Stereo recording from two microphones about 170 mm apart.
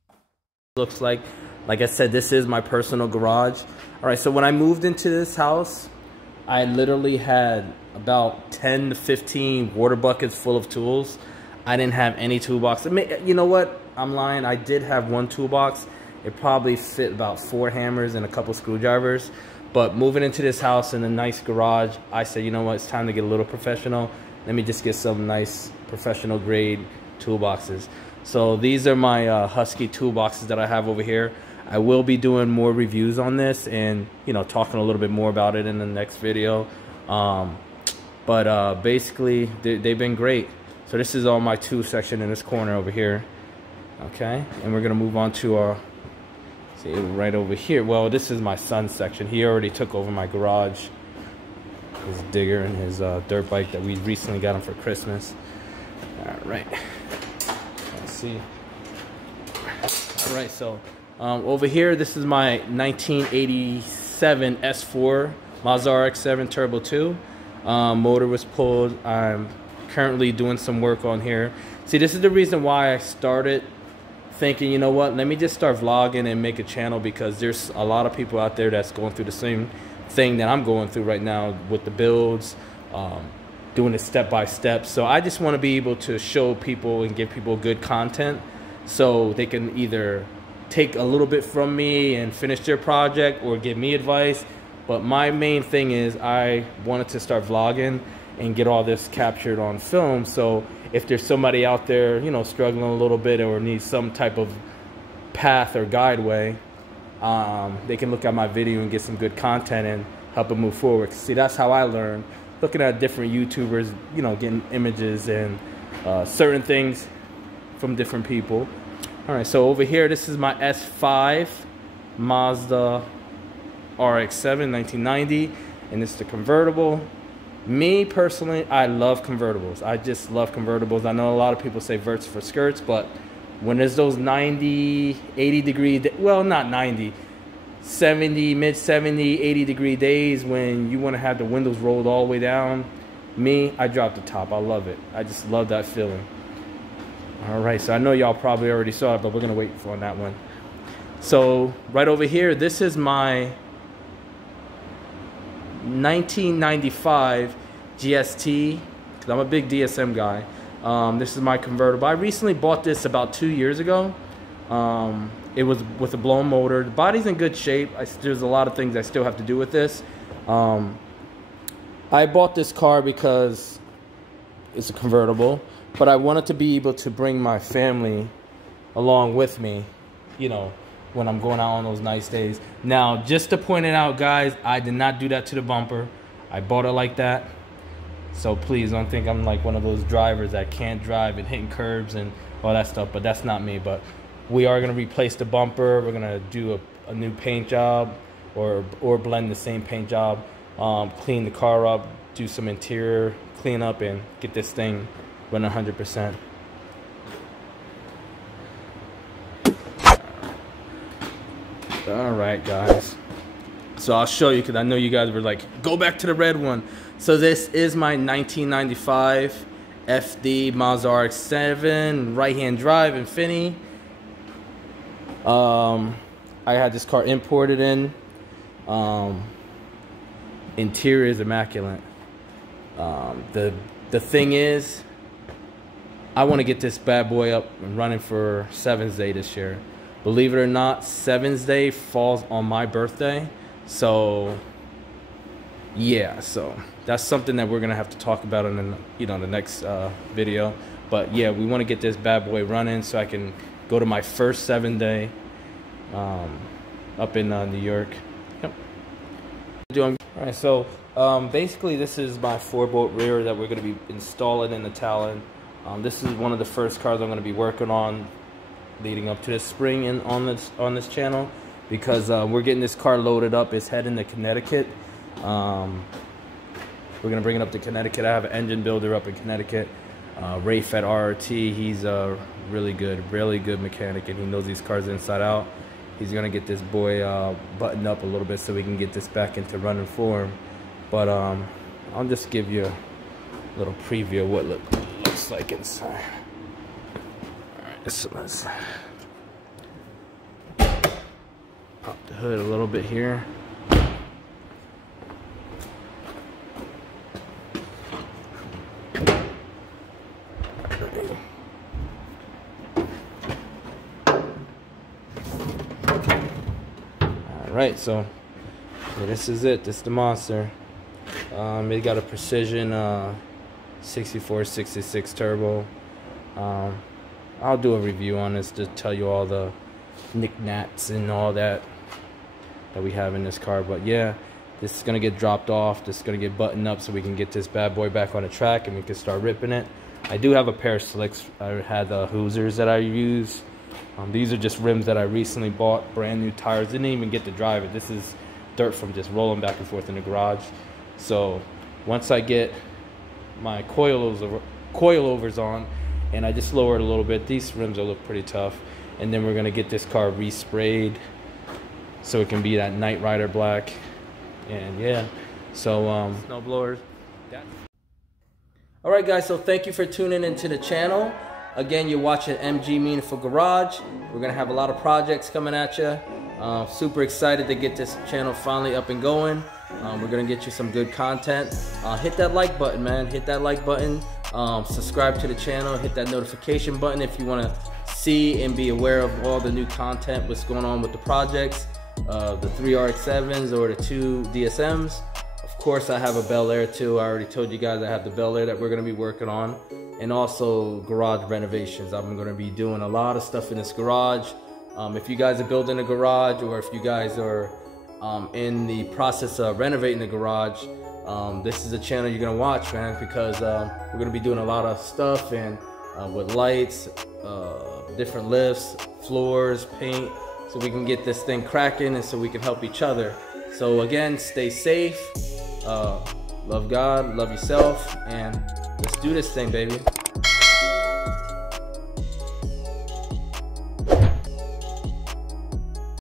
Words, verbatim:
looks like. Like I said, this is my personal garage. All right, so when I moved into this house, I literally had about ten to fifteen water buckets full of tools. I didn't have any toolbox. You know what? I'm lying. I did have one toolbox. It probably fit about four hammers and a couple screwdrivers. But moving into this house in a nice garage, I said, you know what? It's time to get a little professional. Let me just get some nice professional grade toolboxes. So these are my uh, Husky toolboxes that I have over here. I will be doing more reviews on this and, you know, talking a little bit more about it in the next video. Um, but uh, basically, they, they've been great. So this is all my tool section in this corner over here. Okay, and we're gonna move on to our, see, right over here. Well, this is my son's section. He already took over my garage. His digger and his uh, dirt bike that we recently got him for Christmas. All right, let's see. All right, so um, over here, this is my nineteen eighty-seven S four Mazda R X seven Turbo two. Um, motor was pulled. I'm currently doing some work on here. See, this is the reason why I started thinking, you know what, let me just start vlogging and make a channel, because there's a lot of people out there that's going through the same thing that I'm going through right now with the builds, um, doing it step by step. So I just want to be able to show people and give people good content so they can either take a little bit from me and finish their project or give me advice. But my main thing is I wanted to start vlogging and get all this captured on film. So if there's somebody out there, you know, struggling a little bit or needs some type of path or guideway, um, they can look at my video and get some good content and help them move forward. See, that's how I learn, looking at different YouTubers, you know, getting images and uh, certain things from different people. All right, so over here, this is my S five Mazda R X seven nineteen ninety, and it's the convertible. Me personally, I love convertibles. I just love convertibles. I know a lot of people say verts for skirts, but when there's those ninety, eighty degree, well, not ninety, seventy, mid seventy, eighty degree days when you want to have the windows rolled all the way down, me, I drop the top. I love it. I just love that feeling. All right, so I know y'all probably already saw it, but we're going to wait for on that one. So right over here, this is my nineteen ninety-five G S T, because I'm a big D S M guy. Um, this is my convertible. I recently bought this about two years ago. Um, it was with a blown motor. The body's in good shape. I, there's a lot of things I still have to do with this. Um, I bought this car because it's a convertible, but I wanted to be able to bring my family along with me, you know, when I'm going out on those nice days. Now, just to point it out, guys, I did not do that to the bumper. I bought it like that. So please don't think I'm like one of those drivers that can't drive and hitting curbs and all that stuff, but that's not me. But we are gonna replace the bumper. We're gonna do a, a new paint job or, or blend the same paint job, um, clean the car up, do some interior cleanup and get this thing running one hundred percent. All right, guys, so I'll show you, because I know you guys were like, go back to the red one. So this is my nineteen ninety-five F D Mazda R X seven right-hand drive Infiniti. Um, I had this car imported in. Um, interior is immaculate. Um, the the thing is, I want to get this bad boy up and running for Seven's Day this year. Believe it or not, Seven's Day falls on my birthday. So, yeah, so that's something that we're going to have to talk about in the, you know, the next uh, video. But, yeah, we want to get this bad boy running so I can go to my first Seven Day um, up in uh, New York. Yep. All right, so um, basically this is my four-bolt rear that we're going to be installing in the Talon. Um, this is one of the first cars I'm going to be working on leading up to this spring and on this on this channel, because uh, we're getting this car loaded up. It's heading to Connecticut. Um, we're going to bring it up to Connecticut. I have an engine builder up in Connecticut, uh, Rafe at R R T. He's a really good, really good mechanic, and he knows these cars inside out. He's going to get this boy uh, buttoned up a little bit so we can get this back into running form. But um, I'll just give you a little preview of what look, looks like inside. Alright, so let's pop the hood a little bit here. Alright, so yeah, this is it. This is the monster. Um, it got a Precision uh, sixty-four sixty-six turbo. Um, I'll do a review on this to tell you all the knickknacks and all that that we have in this car. But yeah, this is gonna get dropped off. This is gonna get buttoned up so we can get this bad boy back on the track and we can start ripping it. I do have a pair of slicks. I had the Hoosiers that I use. Um, these are just rims that I recently bought, brand new tires. Didn't even get to drive it. This is dirt from just rolling back and forth in the garage. So once I get my coilovers, coilovers on and I just lower it a little bit, these rims will look pretty tough. And then we're going to get this car resprayed so it can be that Knight Rider black. And yeah, so um, snow blowers. Alright guys, so thank you for tuning into the channel. Again, you're watching M G Meaningful Garage. We're going to have a lot of projects coming at you. Uh, super excited to get this channel finally up and going. Um, we're going to get you some good content. Uh, hit that like button, man. Hit that like button. Um, subscribe to the channel. Hit that notification button if you want to see and be aware of all the new content, what's going on with the projects, uh, the three R X sevens or the two D S Ms. Of course, I have a Bel Air too. I already told you guys I have the Bel Air that we're going to be working on. And also garage renovations. I'm going to be doing a lot of stuff in this garage. Um, if you guys are building a garage, or if you guys are um, in the process of renovating the garage, um, this is a channel you're going to watch, man, because um, we're going to be doing a lot of stuff and uh, with lights, uh, different lifts, floors, paint, so we can get this thing cracking and so we can help each other. So again, stay safe, uh, love God, love yourself, and let's do this thing, baby.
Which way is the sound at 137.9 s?
5° right (ahead or behind).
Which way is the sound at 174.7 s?
25° right (ahead or behind).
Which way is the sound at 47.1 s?
5° right (ahead or behind).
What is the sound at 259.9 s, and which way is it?
Speech, 10° left (ahead or behind).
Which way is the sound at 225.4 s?
15° right (ahead or behind).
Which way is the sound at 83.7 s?
10° right (ahead or behind).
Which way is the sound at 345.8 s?
15° left (ahead or behind).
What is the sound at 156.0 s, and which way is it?
A man's voice, 5° left (ahead or behind).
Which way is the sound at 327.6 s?
10° left (ahead or behind).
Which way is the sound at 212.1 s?
5° left (ahead or behind).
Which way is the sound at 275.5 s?
20° left (ahead or behind).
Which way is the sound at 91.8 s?
10° right (ahead or behind).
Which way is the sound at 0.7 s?
5° left (ahead or behind).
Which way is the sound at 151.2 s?
Centre (ahead or behind).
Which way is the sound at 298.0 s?
Centre (ahead or behind).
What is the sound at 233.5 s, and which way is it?
A man's voice, 15° right (ahead or behind).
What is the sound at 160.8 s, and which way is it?
A man's voice, 5° left (ahead or behind).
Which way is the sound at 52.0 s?
15° right (ahead or behind).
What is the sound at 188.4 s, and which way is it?
Speech, 5° right (ahead or behind).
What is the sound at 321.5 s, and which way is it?
Speech, 5° left (ahead or behind).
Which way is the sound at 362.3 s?
Centre (ahead or behind).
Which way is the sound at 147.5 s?
5° right (ahead or behind).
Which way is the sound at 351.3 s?
Centre (ahead or behind).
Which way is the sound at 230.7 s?
10° right (ahead or behind).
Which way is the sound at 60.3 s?
5° right (ahead or behind).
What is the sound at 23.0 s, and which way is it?
Speech, 10° left (ahead or behind).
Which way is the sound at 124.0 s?
Centre (ahead or behind).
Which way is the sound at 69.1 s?
5° right (ahead or behind).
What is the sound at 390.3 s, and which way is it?
Speech, 5° right (ahead or behind).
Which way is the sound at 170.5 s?
20° right (ahead or behind).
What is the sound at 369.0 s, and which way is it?
Speech, centre (ahead or behind).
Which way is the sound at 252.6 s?
5° left (ahead or behind).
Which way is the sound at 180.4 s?
35° right (ahead or behind).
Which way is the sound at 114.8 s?
15° right (ahead or behind).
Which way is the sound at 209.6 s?
Centre (ahead or behind).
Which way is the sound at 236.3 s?
5° right (ahead or behind).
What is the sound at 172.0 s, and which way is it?
Speech, 25° right (ahead or behind).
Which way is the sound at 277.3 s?
20° left (ahead or behind).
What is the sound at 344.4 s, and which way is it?
Speech, 5° left (ahead or behind).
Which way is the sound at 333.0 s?
10° left (ahead or behind).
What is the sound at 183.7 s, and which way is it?
Speech, 5° right (ahead or behind).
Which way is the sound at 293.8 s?
Centre (ahead or behind).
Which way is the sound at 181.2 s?
25° right (ahead or behind).